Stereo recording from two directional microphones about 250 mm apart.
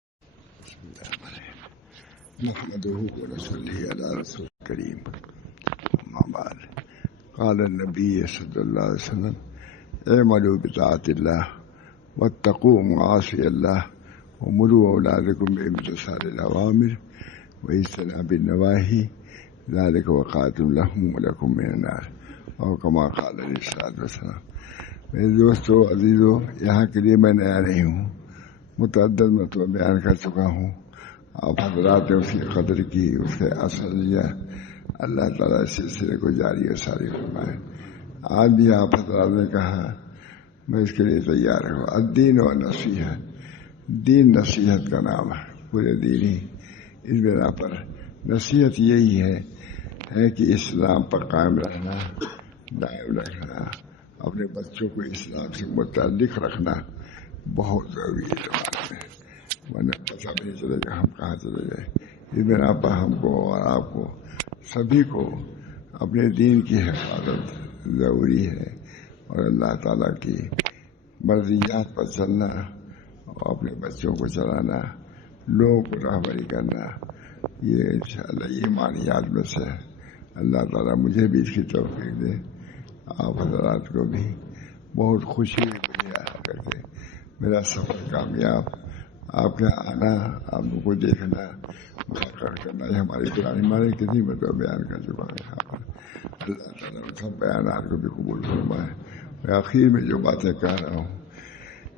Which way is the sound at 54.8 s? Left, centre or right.
Left.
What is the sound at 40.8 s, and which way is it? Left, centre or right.
Speech, left.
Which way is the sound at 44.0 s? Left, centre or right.
Left.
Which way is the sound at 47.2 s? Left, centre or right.
Left.